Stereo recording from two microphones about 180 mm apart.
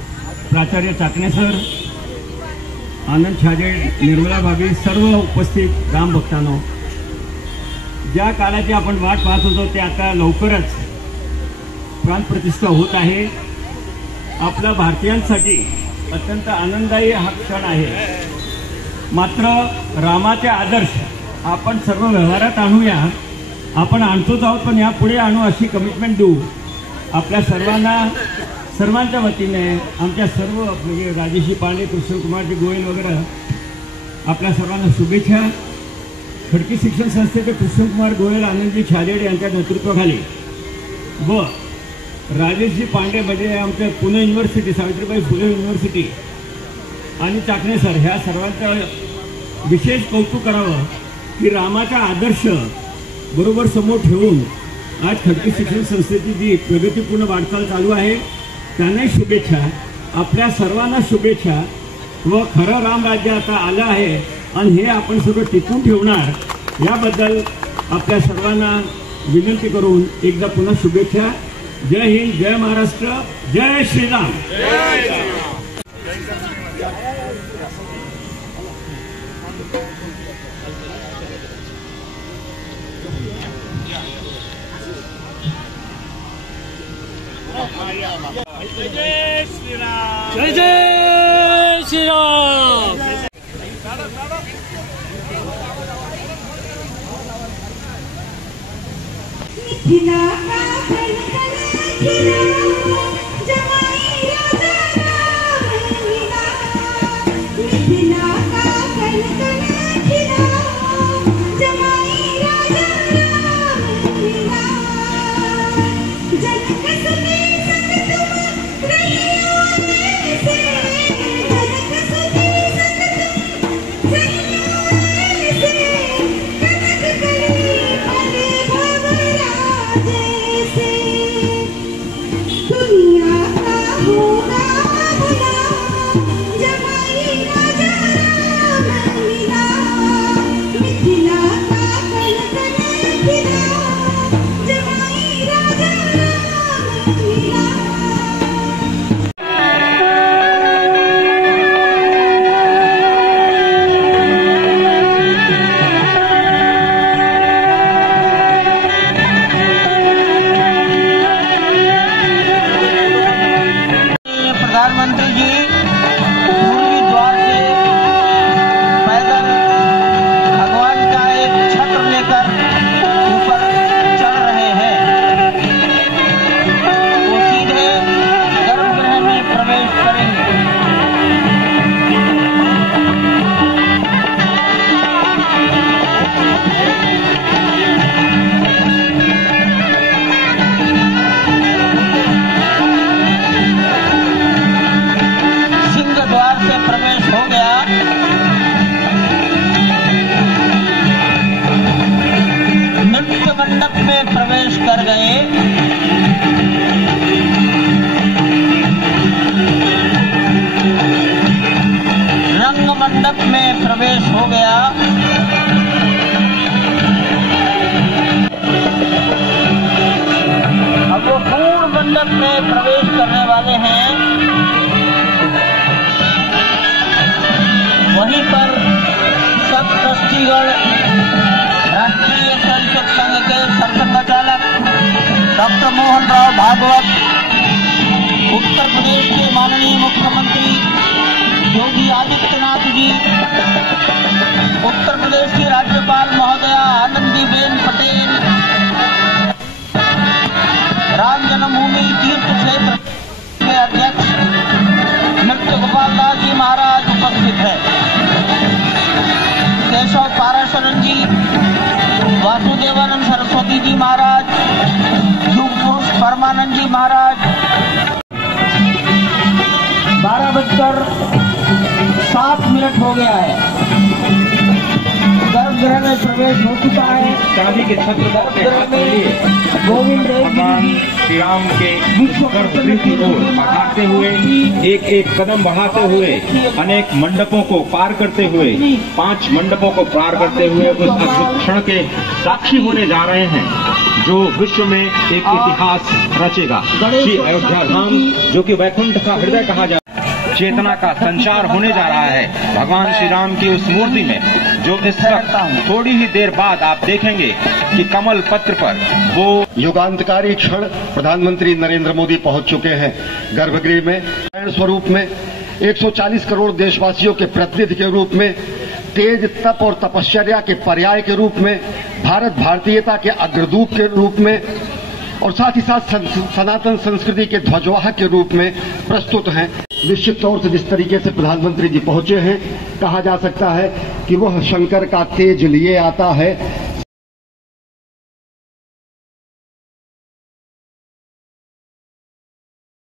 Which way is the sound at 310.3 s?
45° right (ahead or behind).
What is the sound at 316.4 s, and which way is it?
A man's voice, 50° right (ahead or behind).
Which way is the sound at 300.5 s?
65° right (ahead or behind).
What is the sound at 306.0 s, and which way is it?
Speech, 65° right (ahead or behind).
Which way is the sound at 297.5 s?
45° left (ahead or behind).